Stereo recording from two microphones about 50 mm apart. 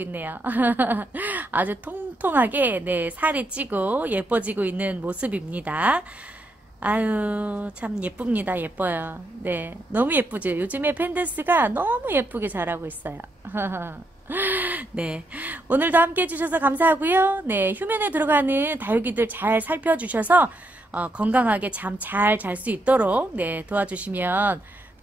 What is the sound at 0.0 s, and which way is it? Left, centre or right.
A woman's voice, right.